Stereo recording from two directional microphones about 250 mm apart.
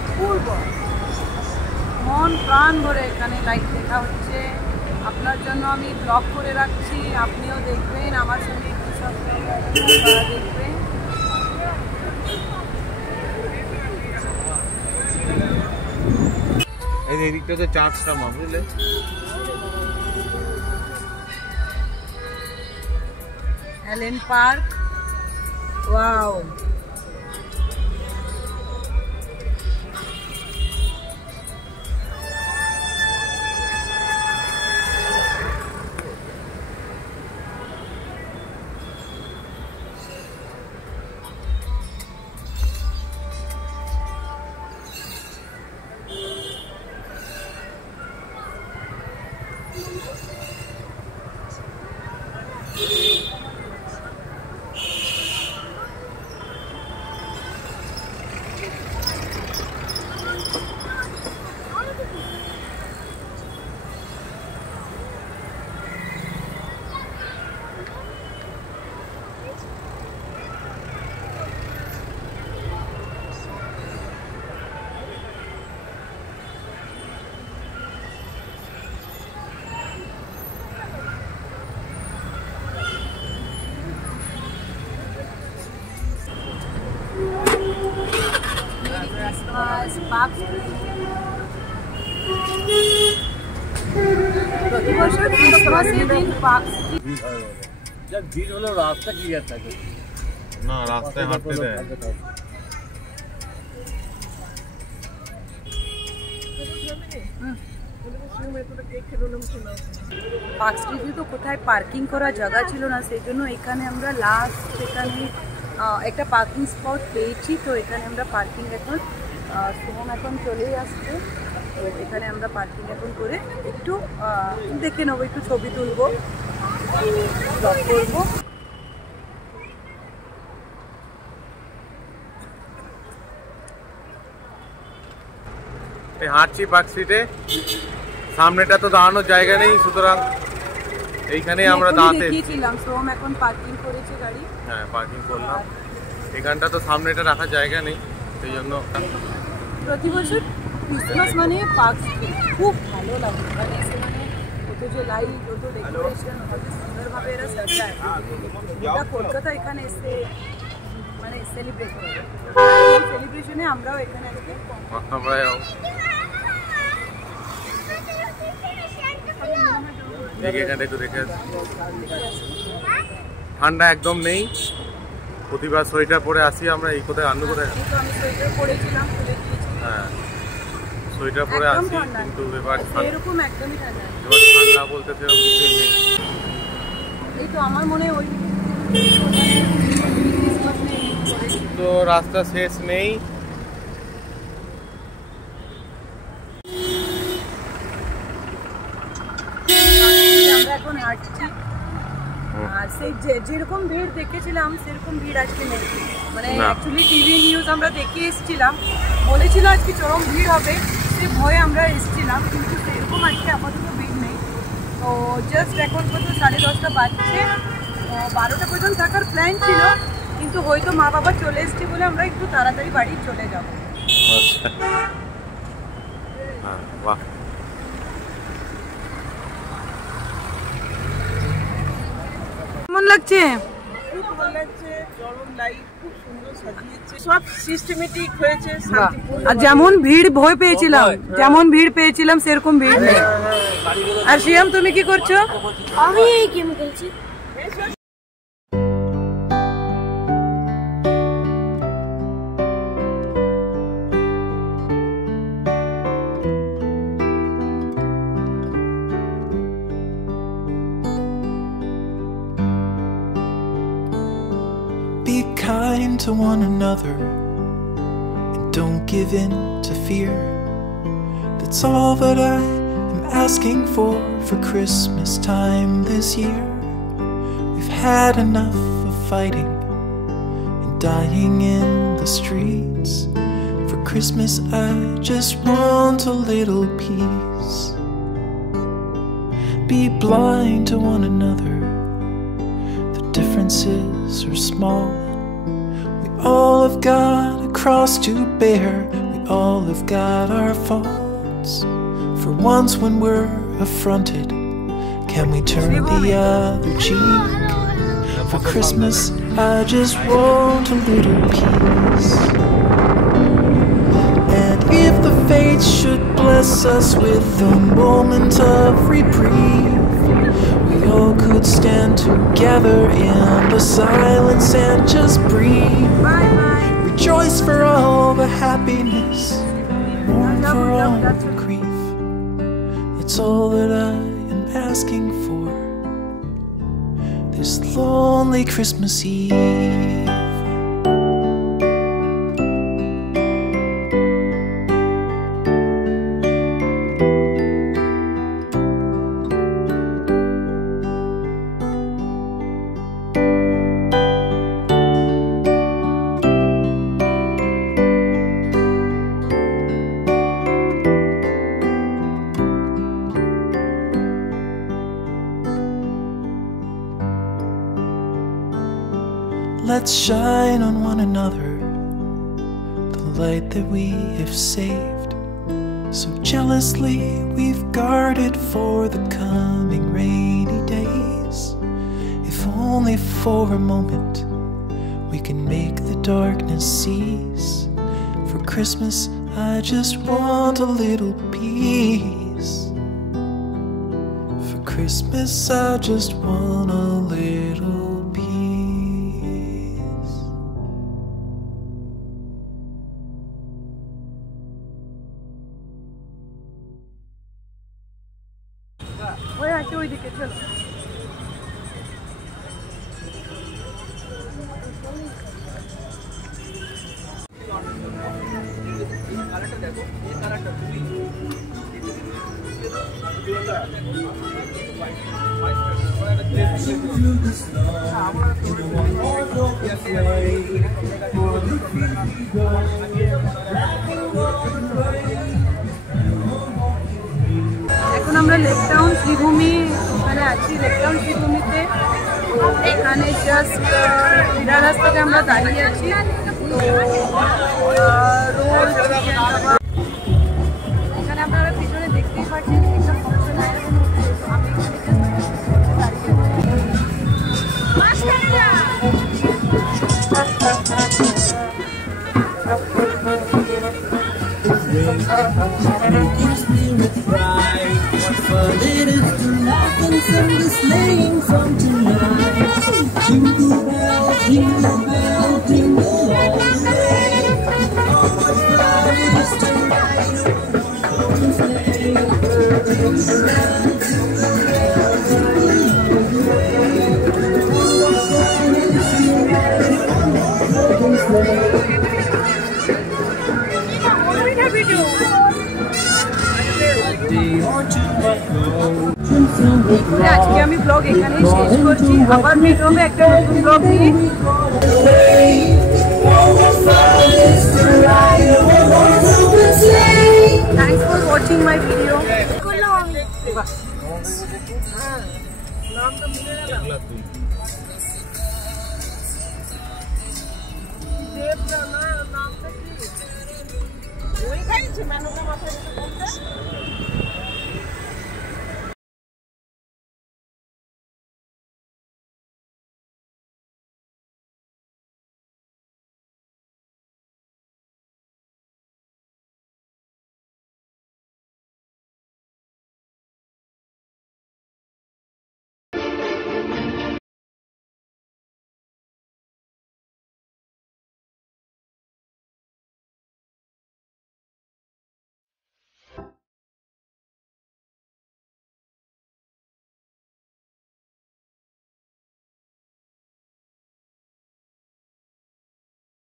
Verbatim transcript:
অপূর্ব, মন প্রাণ ভরে এখানে লাইট দেখা হচ্ছে। আপনার জন্য আমি ব্লগ করে রাখছি, আপনিও দেখবেন, আমার সঙ্গে একটু সব দেখবেন। এই দিকটাতে চার্জটা মা বুঝলে, এলেন পার্ক। ওয়াও, ভিড় হলো রাস্তা ক্লিয়ার থাকে না, রাস্তায় হাঁটতে দেয়। পার্ক স্ট্রিটে তো কোথায় পার্কিং করার জায়গা ছিল না, সেই জন্য এখানে আমরা লাস্ট এখানে একটা পার্কিং স্পট পেয়েছি। তো এখানে আমরা পার্কিং এখন সোহম এখন চলেই আসছে, তো এখানে আমরা পার্কিং এখন করে একটু দেখে নেবো, একটু ছবি তুলবো, ব্লগ করবো। হাঁটছি পার্ক স্ট্রিটে, সামনেটা তো দাঁড়ানোর জায়গা নেই, সুতরাং এইখানেই আমরা দাঁড়াতে দেখিয়েছিলাম। সোহম এখন পার্কিং করেছে গাড়ি, হ্যাঁ পার্কিং করলাম। এখানটা তো সামনেটা রাখার জায়গা নেই, সেই জন্য প্রতি বছর ক্রিসমাস মানে পার্ক স্ট্রিট খুব ভালো লাগে, মানে সেখানে কত যে লাইট, কত ডেকোরেশন, কত সুন্দরভাবে এরা সাজায়। এটা কলকাতা এখানে এসে মানে সেলিব্রেট করে, সেলিব্রেশনে আমরাও এখানে আজকে আমরাও এখানটা একটু দেখে আসি। ঠান্ডা একদম নেই, প্রতিবার সোয়েটার পরে আসি আমরা। এই কোথায় আনন্দ কোথায় আমি সোয়েটার পরেছিলাম, হ্যাঁ সোয়েটার পরে আসি, কিন্তু এবার এরকম একদমই ঠান্ডা, এবার ঠান্ডা বলতে সেরকম কিছুই নেই। এই তো আমার মনে হয় তো রাস্তা শেষ নেই। আমরা এখন হাঁটছি, আর সেই যেরকম ভিড় দেখেছিলাম সেরকম ভিড় আজকে নেই। মানে অ্যাকচুয়ালি টিভি নিউজ আমরা দেখে এসেছিলাম, বলেছিল আজকে চরম ভিড় হবে, সে ভয়ে আমরা এসেছিলাম, কিন্তু সেরকম আজকে আপাতত ভিড় নেই। তো জাস্ট এখন পর্যন্ত সাড়ে দশটা বাজছে, বারোটা পর্যন্ত থাকার প্ল্যান ছিল, কিন্তু হয়তো মা বাবা চলে এসছে বলে আমরা একটু তাড়াতাড়ি বাড়ি চলে যাব। বাহ, কেমন লাগছে? খুব ভালো লাগছে, চরম লাইট খুব সুন্দর সাজিয়েছে, সব সিস্টেমেটিক হয়েছে, শান্তিপূর্ণ। আর যেমন ভিড় ভয় পেয়েছিলাম, যেমন ভিড় পেয়েছিলাম সেরকম ভিড় নেই। আর শিয়াম তুমি কি করছো? আমি এই গেম খেলছি। Kind to one another and don't give in to fear. That's all that I am asking for for Christmas time this year. We've had enough of fighting and dying in the streets. For Christmas I just want a little peace. Be blind to one another, the differences are small. We all have got a cross to bear, we all have got our faults. For once when we're affronted, can we turn the other cheek? For Christmas I just want a little peace. And if the fates should bless us with a moment of reprieve, we all could stand together in the silence and just breathe. Rejoice for all the happiness, mourn for all the grief. It's all that I am asking for this lonely Christmas Eve. Let's shine on one another the light that we have saved, so jealously we've guarded for the coming rainy days. If only for a moment we can make the darkness cease. For Christmas I just want a little peace. For Christmas I just want a little ওই আছে ওইদিকে চলো। এখন আমরা lake town Sreebhumi ওখানে আছি। Lake town শ্রীভূমিতে এখানে just বিরাট রাস্তাতে আমরা দাঁড়িয়ে আছি। রোড এখানে আপনারা পিছনে দেখতেই পাচ্ছেন একটা ফাংশন আছে। আমি keeps me with pride. What fun it is to laugh and sing the sleighing song tonight. Jingle bells, jingle bells, jingle all the way. Oh, what fun it is to ride on a one-horse sleigh. Jingle bells, jingle bells, jingle all the way. Oh, what fun it is to ride on a one-horse sleigh. আজকে আমি blog এখানেই শেষ করছি। আবার meet হবে একটা নতুন blog নিয়ে। Thanks for watching my video.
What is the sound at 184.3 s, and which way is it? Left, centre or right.
Speech, right.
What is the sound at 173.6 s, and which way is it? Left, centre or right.
Speech, centre.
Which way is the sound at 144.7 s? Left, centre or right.
Centre.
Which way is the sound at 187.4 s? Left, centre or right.
Centre.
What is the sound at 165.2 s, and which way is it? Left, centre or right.
Speech, centre.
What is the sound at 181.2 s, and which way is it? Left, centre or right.
Speech, centre.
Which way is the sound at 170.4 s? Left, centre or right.
Centre.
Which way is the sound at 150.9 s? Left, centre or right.
Left.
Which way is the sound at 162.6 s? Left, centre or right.
Centre.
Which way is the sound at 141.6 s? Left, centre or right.
Centre.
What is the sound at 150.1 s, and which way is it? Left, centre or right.
Speech, centre.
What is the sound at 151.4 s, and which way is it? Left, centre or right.
Speech, centre.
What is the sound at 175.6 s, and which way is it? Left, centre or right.
Speech, centre.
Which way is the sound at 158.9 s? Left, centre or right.
Centre.